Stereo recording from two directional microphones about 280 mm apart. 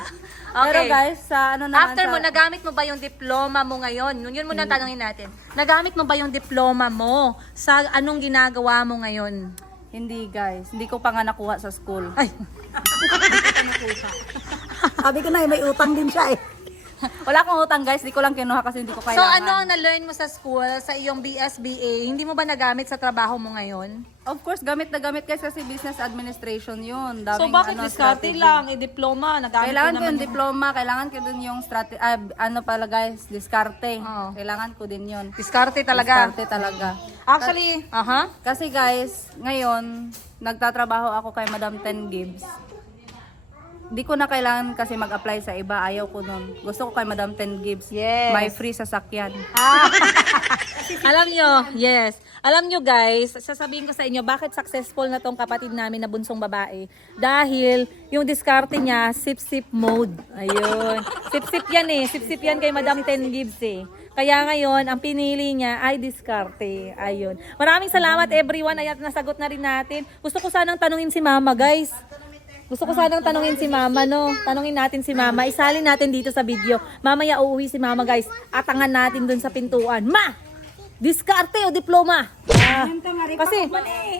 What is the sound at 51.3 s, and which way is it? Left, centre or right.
Speech, centre.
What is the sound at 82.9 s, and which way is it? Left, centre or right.
Speech, left.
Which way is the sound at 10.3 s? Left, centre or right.
Centre.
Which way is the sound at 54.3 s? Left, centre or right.
Centre.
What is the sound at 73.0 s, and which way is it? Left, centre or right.
A woman's voice, centre.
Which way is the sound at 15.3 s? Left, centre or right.
Centre.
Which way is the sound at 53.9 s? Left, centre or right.
Left.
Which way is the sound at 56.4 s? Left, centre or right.
Centre.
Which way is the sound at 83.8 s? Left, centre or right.
Left.